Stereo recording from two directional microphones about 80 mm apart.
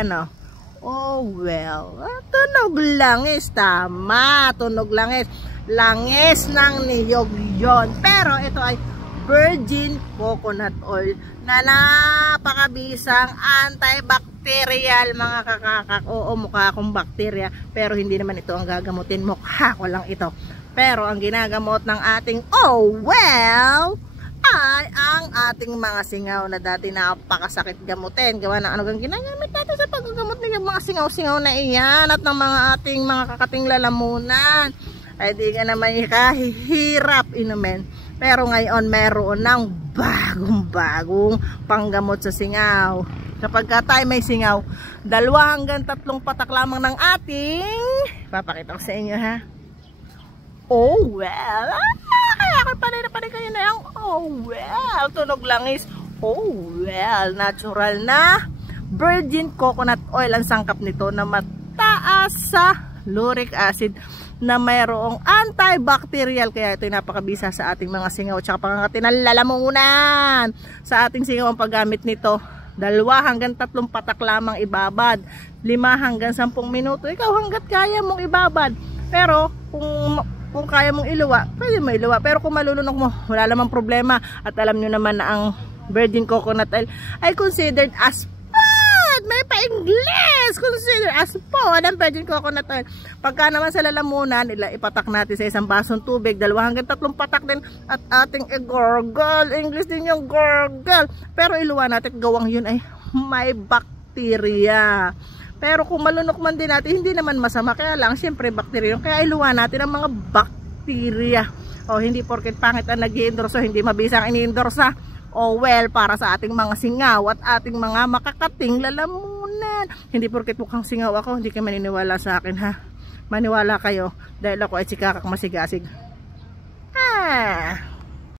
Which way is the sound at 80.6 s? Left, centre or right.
Left.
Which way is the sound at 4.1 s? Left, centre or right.
Centre.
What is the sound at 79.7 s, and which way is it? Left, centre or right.
Speech, left.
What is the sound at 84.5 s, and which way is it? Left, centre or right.
Speech, centre.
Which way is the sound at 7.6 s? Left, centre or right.
Left.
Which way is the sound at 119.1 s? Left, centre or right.
Left.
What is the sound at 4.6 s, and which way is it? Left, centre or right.
Speech, left.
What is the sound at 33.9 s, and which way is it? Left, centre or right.
Speech, left.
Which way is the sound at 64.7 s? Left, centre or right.
Left.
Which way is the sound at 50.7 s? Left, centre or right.
Centre.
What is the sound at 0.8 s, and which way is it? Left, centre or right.
Speech, left.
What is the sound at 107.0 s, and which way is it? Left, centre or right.
Speech, left.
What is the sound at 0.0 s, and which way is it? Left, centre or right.
Speech, left.